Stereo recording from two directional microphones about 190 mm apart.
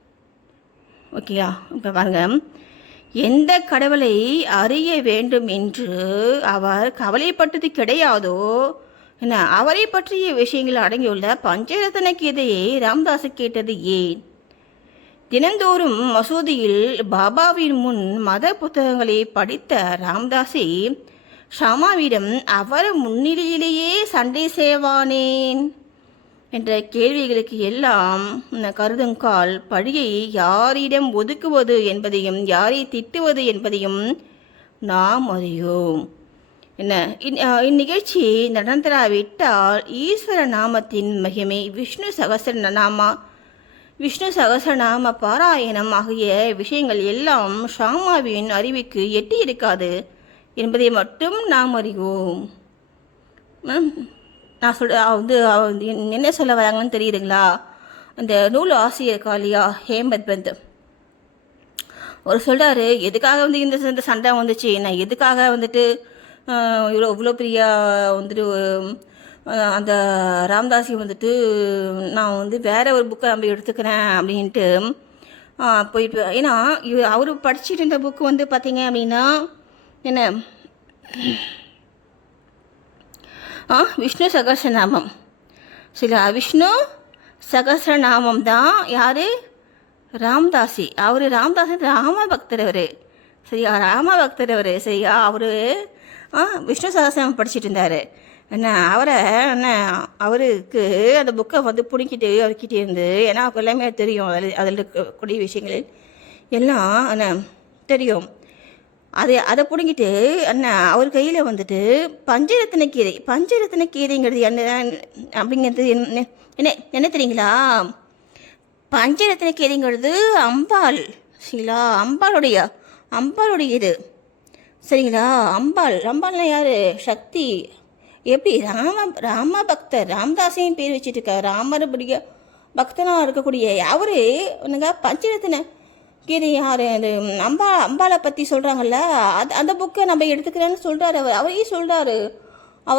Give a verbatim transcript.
ஓகேயா? இப்போ பாருங்கள், எந்த கடவுளை அறிய வேண்டும் என்று அவர் கவலைப்பட்டது கிடையாதோ என்ன, அவரை பற்றிய விஷயங்கள் அடங்கியுள்ள பஞ்சரத்ன கீதையை ராமதாஸ் கேட்டது ஏன்? தினந்தோறும் மசூதியில் பாபாவின் முன் மத புத்தகங்களை படித்த ராமதாஸை ஷாமாவிடம் அவர் முன்னிலையிலேயே சண்டை செய்வானேன் என்ற கேள்விகளுக்கு எல்லாம் கருதுங்கால் பழியை யாரிடம் ஒதுக்குவது என்பதையும் யாரை திட்டுவது என்பதையும் நாம் அறியோம். என்ன, இந்நிகழ்ச்சி நடந்தராவிட்டால் ஈஸ்வர நாமத்தின் மகிமை, விஷ்ணு சகசரநாமா விஷ்ணு சகசரநாம பாராயணம் ஆகிய விஷயங்கள் எல்லாம் ஷாமாவின் அறிவுக்கு எட்டி இருக்காது என்பதை மட்டும் நாம் அறிவோம். நான் சொல் வந்து என்ன சொல்ல வராங்கன்னு தெரியுதுங்களா? அந்த நூல் ஆசிரியர் காலியா ஹேமத் பந்த் அவர் சொல்கிறாரு, எதுக்காக வந்து இந்த இந்த சண்டை வந்துச்சு, நான் எதுக்காக வந்துட்டு இவ்வளோ இவ்வளோ பெரிய வந்துட்டு அந்த ராமதாஸை வந்துட்டு நான் வந்து வேற ஒரு புக்கை நம்ம எடுத்துக்கிறேன் அப்படின்ட்டு போயிட்டு, ஏன்னா அவர் படிச்சுட்டு இருந்த புக்கு வந்து பார்த்தீங்க அப்படின்னா என்ன, ஆ விஷ்ணு சகசரநாமம். சில விஷ்ணு சகசரநாமம் தான் யார்? ராமதாசி. அவர் ராமதாஸ் ராம பக்தர் அவர், சரியா? ராம பக்தர் அவர், சரியா? அவர் ஆ விஷ்ணு சகசரநாமம் படிச்சுட்டு இருந்தார். என்ன அவரை என்ன அவருக்கு அந்த புக்கை வந்து பிடிக்கிட்டு அவர்கிட்டே இருந்து, ஏன்னா அவருக்கு எல்லாமே தெரியும், அதில் அதில் இருக்கக்கூடிய விஷயங்கள் எல்லாம் என்ன தெரியும். அதை அதை பிடிங்கிட்டு என்ன அவர் கையில் வந்துட்டு பஞ்சரத்ன கீரை பஞ்சரத்ன கீரைங்கிறது என்ன அப்படிங்கிறது என்ன என்ன என்ன தெரியுங்களா? பஞ்சரத்ன கீரைங்கிறது அம்பாள், சரிங்களா? அம்பாளுடைய அம்பாளுடைய இது, சரிங்களா? அம்பாள் அம்பாள்னா யார்? சக்தி. எப்படி ராம ராம பக்தர், ராமதாஸையும் பேர் வச்சுட்டு இருக்க ராமருடைய பக்தனாக இருக்கக்கூடிய அவர் என்னங்க பஞ்சரத்ன கீதை யார்? அது அம்பா அம்பாளை பற்றி சொல்கிறாங்கல்ல, அது அந்த புக்கை நம்ம எடுத்துக்கிறேன்னு சொல்கிறாரு அவர். அவரே சொல்கிறாரு. அவர்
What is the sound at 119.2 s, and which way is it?
A woman's voice, 50° left (ahead or behind).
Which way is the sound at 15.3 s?
35° left (ahead or behind).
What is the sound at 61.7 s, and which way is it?
Speech, 25° left (ahead or behind).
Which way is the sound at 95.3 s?
30° left (ahead or behind).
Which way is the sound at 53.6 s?
25° left (ahead or behind).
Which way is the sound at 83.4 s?
40° left (ahead or behind).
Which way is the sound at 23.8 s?
30° left (ahead or behind).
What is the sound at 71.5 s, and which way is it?
Speech, 25° left (ahead or behind).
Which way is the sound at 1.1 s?
40° left (ahead or behind).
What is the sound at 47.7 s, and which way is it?
Speech, 30° left (ahead or behind).